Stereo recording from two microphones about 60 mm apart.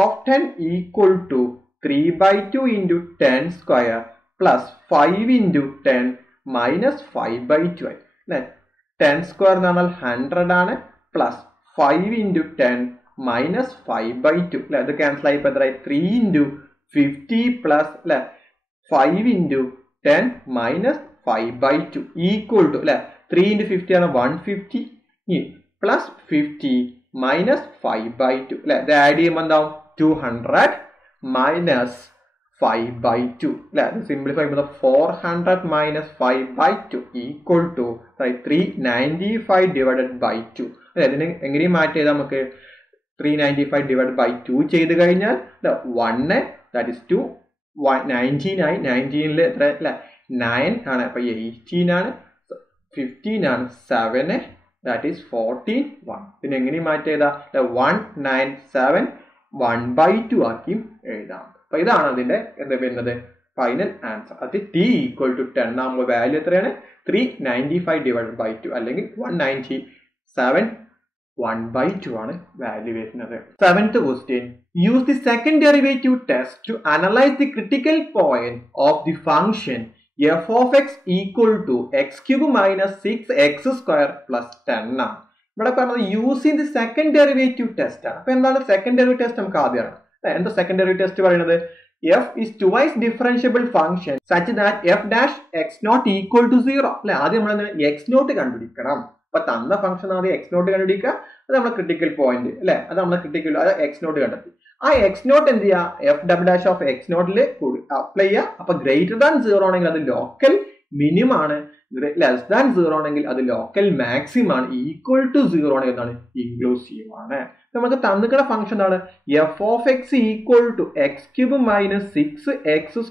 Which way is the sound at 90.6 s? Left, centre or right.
Left.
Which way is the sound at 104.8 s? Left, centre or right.
Centre.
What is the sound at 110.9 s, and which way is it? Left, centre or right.
Speech, centre.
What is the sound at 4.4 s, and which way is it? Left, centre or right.
Speech, centre.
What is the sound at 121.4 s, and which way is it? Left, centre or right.
Speech, centre.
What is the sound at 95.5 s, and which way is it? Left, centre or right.
Speech, centre.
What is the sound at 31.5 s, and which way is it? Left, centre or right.
Speech, left.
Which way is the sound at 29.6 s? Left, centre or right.
Right.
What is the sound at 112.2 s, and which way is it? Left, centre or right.
Speech, centre.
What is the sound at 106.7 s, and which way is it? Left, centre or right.
Speech, left.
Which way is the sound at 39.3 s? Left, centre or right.
Left.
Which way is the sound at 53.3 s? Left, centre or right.
Centre.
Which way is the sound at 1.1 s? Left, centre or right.
Centre.